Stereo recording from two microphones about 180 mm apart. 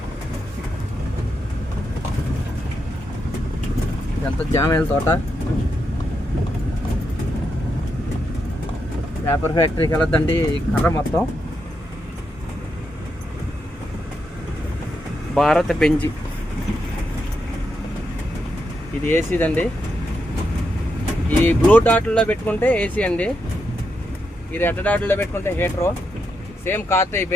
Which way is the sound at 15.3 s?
5° left (ahead or behind).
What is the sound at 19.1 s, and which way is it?
Speech, 10° left (ahead or behind).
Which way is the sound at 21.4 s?
10° left (ahead or behind).